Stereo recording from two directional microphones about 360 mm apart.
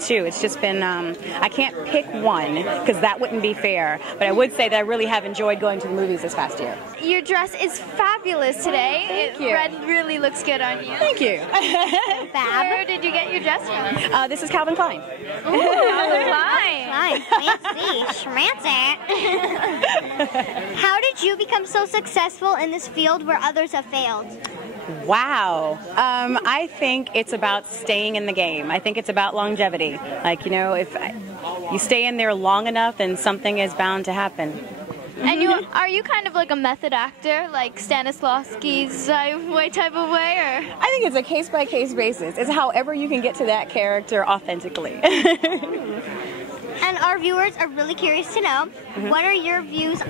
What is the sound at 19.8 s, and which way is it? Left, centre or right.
A woman's voice, centre.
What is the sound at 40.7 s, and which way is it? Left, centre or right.
A woman's voice, centre.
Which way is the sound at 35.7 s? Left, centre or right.
Right.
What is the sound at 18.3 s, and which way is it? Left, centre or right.
A woman's voice, left.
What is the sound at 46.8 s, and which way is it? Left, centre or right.
Speech, left.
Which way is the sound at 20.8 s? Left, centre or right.
Left.